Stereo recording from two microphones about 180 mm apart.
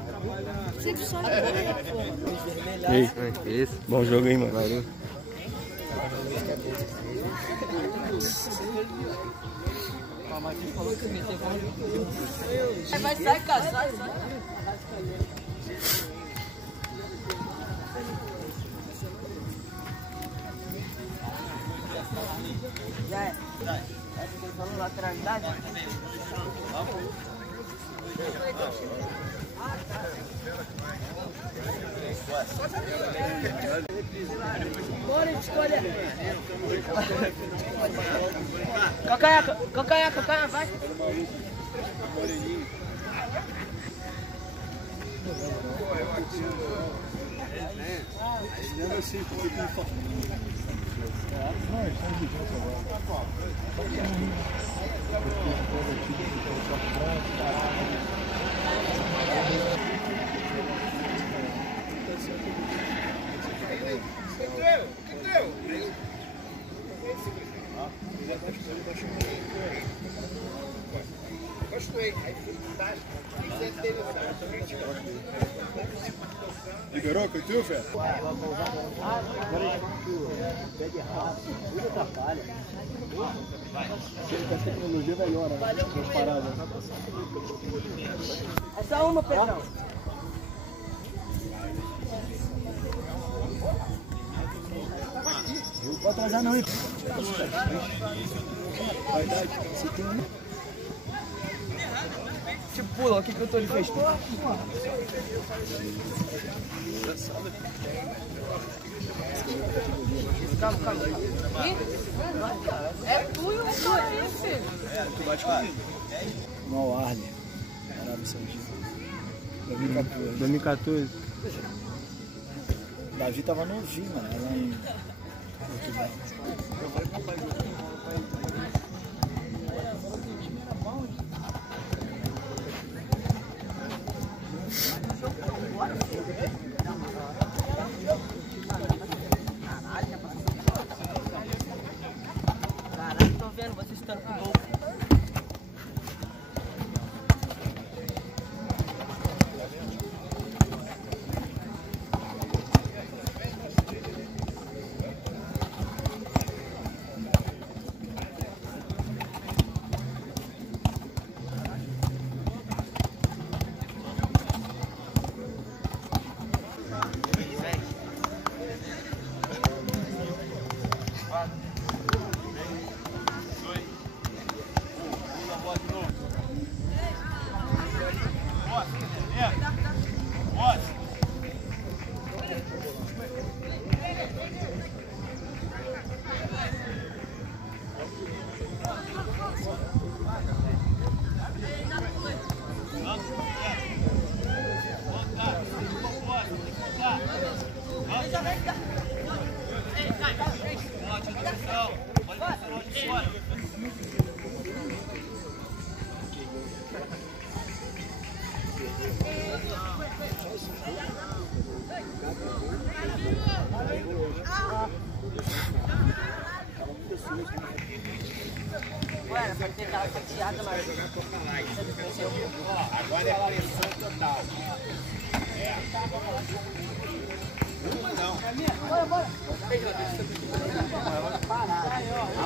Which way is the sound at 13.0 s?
Centre (ahead or behind).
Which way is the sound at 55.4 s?
35° right (ahead or behind).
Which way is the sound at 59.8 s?
45° right (ahead or behind).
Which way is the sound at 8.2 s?
70° right (ahead or behind).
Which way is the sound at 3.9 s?
15° left (ahead or behind).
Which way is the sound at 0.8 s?
30° right (ahead or behind).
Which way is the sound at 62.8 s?
40° right (ahead or behind).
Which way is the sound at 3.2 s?
Centre (ahead or behind).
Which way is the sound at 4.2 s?
Centre (ahead or behind).